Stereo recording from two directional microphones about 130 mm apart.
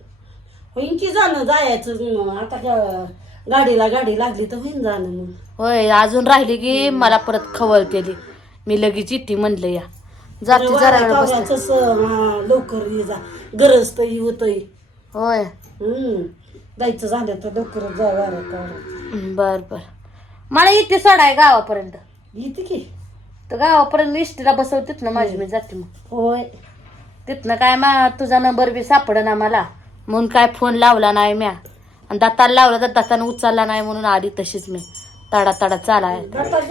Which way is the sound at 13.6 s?
55° right (ahead or behind).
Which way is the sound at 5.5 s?
10° right (ahead or behind).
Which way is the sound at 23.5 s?
20° right (ahead or behind).